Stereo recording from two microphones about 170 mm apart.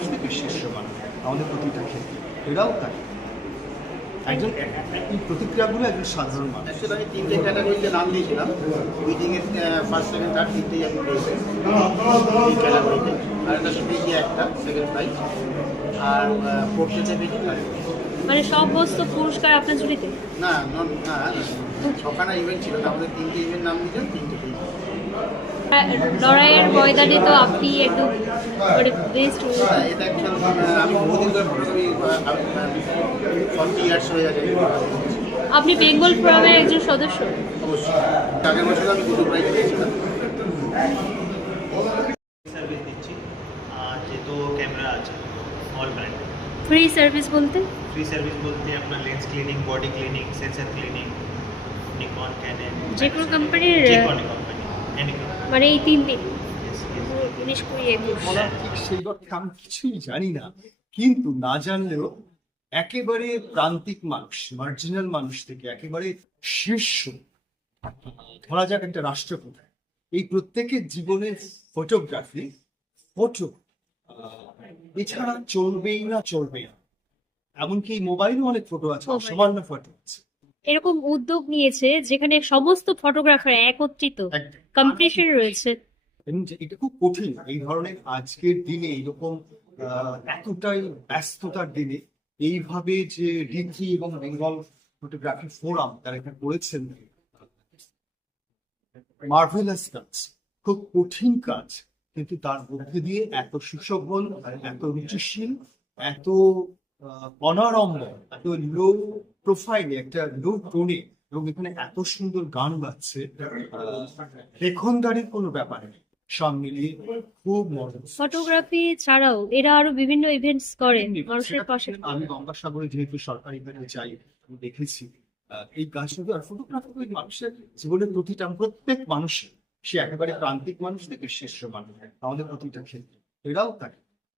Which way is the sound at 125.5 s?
5° left (ahead or behind).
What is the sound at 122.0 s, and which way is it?
Speech, 10° left (ahead or behind).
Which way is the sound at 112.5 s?
10° left (ahead or behind).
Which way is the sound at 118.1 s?
45° left (ahead or behind).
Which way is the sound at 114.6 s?
10° left (ahead or behind).